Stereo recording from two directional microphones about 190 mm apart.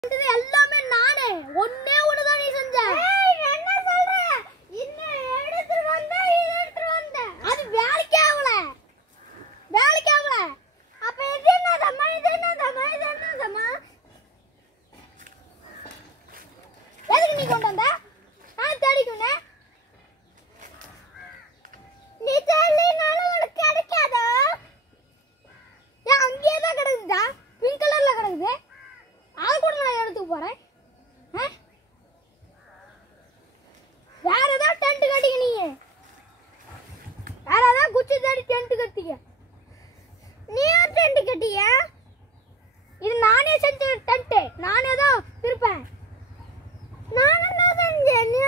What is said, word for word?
எல்லாமே நானே ஒண்ணே ஒண்ணு தான் நீ செஞ்ச. ஏய் என்ன சொல்ற? இன்ன எடுத்து வந்த இது எடுத்து வந்த. அது வேலைக்கே ஆவல. வேலைக்கே ஆவல. அப்ப இது என்னதம்மா? இது என்னதம்மா? இது என்னதம்மா? எதுக்கு நீ கொண்டு வந்த? நான் தேடிக்குனே. நீ தேடினால உனக்கு கிடைக்காதா? ஏன் அங்கேயே தான் கிடக்குதா? பிங்க் கலர்ல கிடக்குது. அது கூட நான் எடுத்து போறேன். வேற ஏதாவது டென்ட் கட்டிக்க. நீ வேற ஏதாவது குச்சி தேடி டென்ட் கட்டிக்க. நீ டென்ட் கட்டிய? இது நானே செஞ்ச டென்ட். நானே தான் இருப்பேன். நான் என்ன செஞ்சேன்?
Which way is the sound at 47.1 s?
20° left (ahead or behind).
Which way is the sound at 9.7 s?
20° left (ahead or behind).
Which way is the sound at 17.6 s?
20° left (ahead or behind).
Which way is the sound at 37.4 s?
15° left (ahead or behind).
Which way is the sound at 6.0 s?
15° left (ahead or behind).